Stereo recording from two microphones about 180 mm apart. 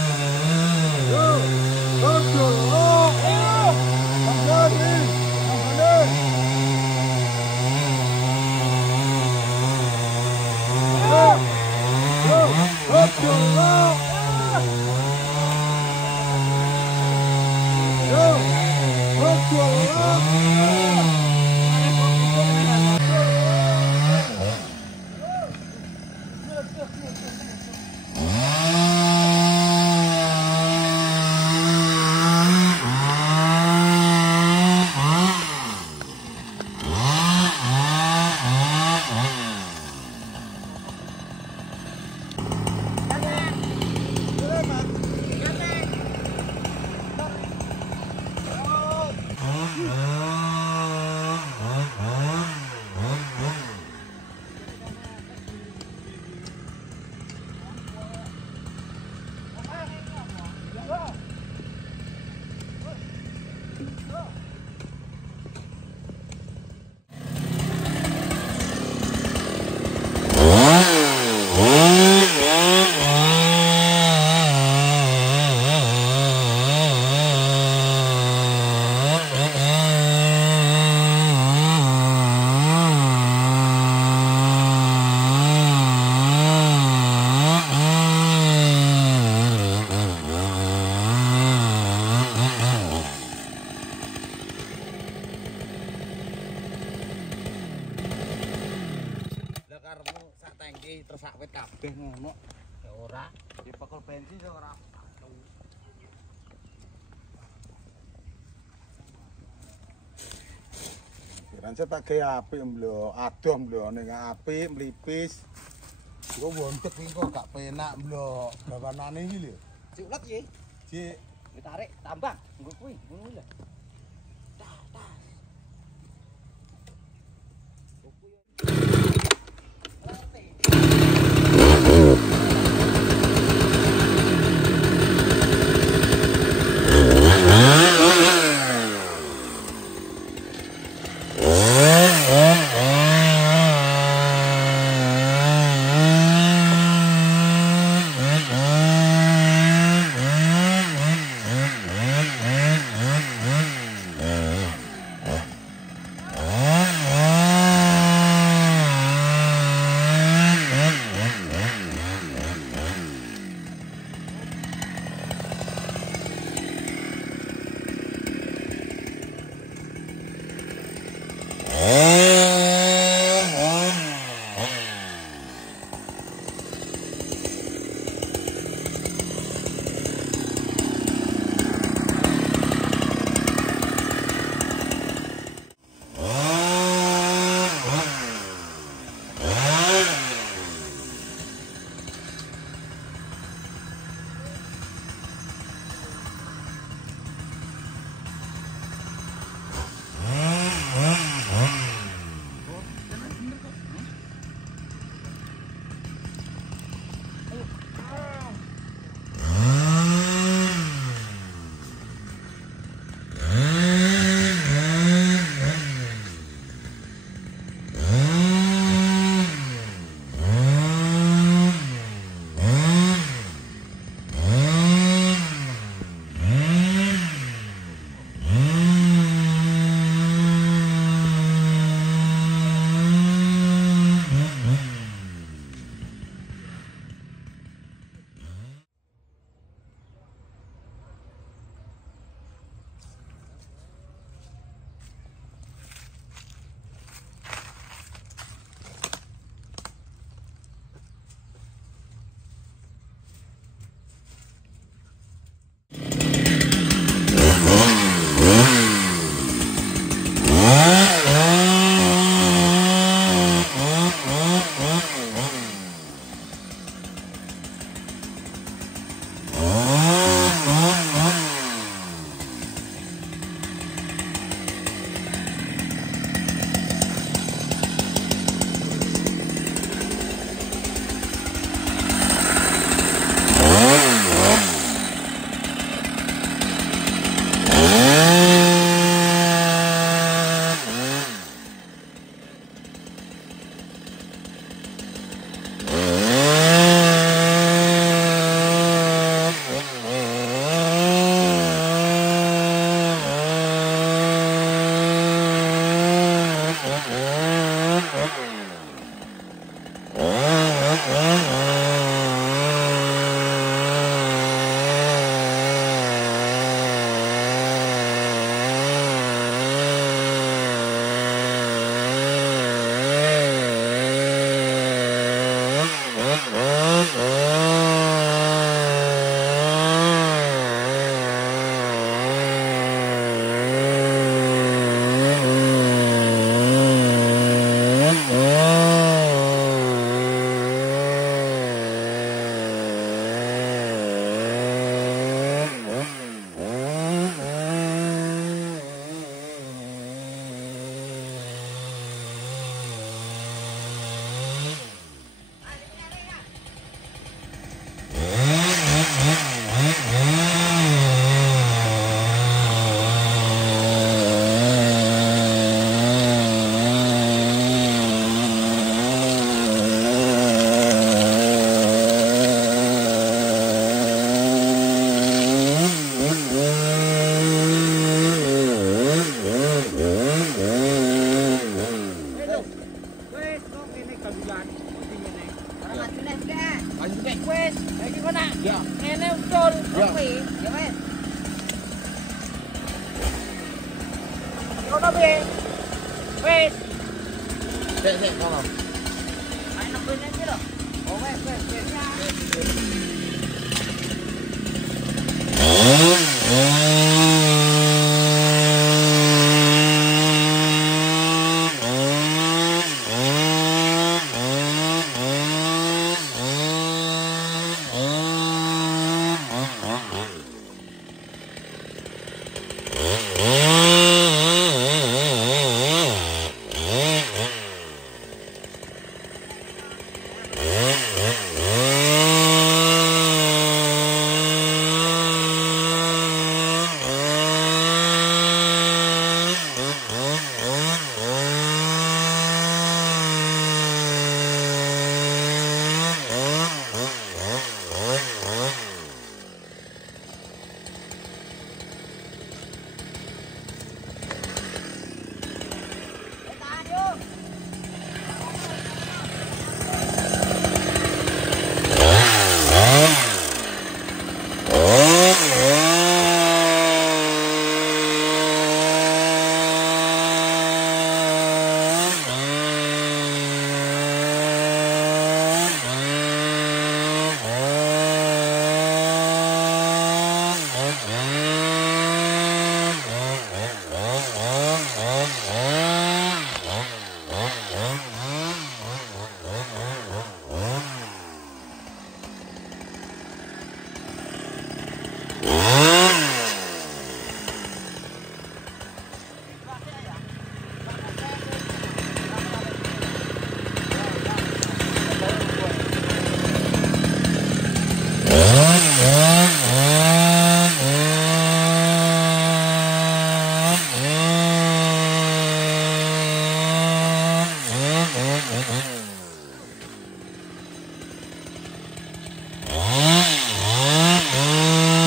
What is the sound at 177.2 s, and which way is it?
Chainsaw, 30° right (ahead or behind).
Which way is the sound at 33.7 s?
5° left (ahead or behind).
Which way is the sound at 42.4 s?
15° right (ahead or behind).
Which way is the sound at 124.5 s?
30° right (ahead or behind).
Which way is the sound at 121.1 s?
5° left (ahead or behind).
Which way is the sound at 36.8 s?
Centre (ahead or behind).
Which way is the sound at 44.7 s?
20° left (ahead or behind).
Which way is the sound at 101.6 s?
45° left (ahead or behind).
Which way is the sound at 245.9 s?
Centre (ahead or behind).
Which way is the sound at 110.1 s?
35° left (ahead or behind).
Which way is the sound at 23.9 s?
25° left (ahead or behind).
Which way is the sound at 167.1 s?
55° left (ahead or behind).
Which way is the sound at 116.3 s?
30° right (ahead or behind).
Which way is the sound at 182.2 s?
Centre (ahead or behind).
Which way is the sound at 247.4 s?
Centre (ahead or behind).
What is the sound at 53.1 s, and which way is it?
Vehicle, 20° left (ahead or behind).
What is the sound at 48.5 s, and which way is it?
Vehicle, 45° left (ahead or behind).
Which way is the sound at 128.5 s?
Centre (ahead or behind).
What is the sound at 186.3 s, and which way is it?
Chainsaw, 35° right (ahead or behind).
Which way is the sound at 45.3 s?
55° left (ahead or behind).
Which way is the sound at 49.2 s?
40° left (ahead or behind).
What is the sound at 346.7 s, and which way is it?
Chainsaw, 5° right (ahead or behind).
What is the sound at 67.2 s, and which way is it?
Chainsaw, centre (ahead or behind).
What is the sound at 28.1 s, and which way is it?
Chainsaw, 25° left (ahead or behind).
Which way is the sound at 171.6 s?
45° left (ahead or behind).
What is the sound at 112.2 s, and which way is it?
Speech, 40° right (ahead or behind).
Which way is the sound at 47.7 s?
40° left (ahead or behind).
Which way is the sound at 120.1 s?
20° left (ahead or behind).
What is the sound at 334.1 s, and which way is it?
Chainsaw, 20° left (ahead or behind).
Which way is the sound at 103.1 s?
5° left (ahead or behind).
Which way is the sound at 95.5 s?
Centre (ahead or behind).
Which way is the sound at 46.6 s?
40° left (ahead or behind).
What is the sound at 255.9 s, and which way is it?
Chainsaw, 5° left (ahead or behind).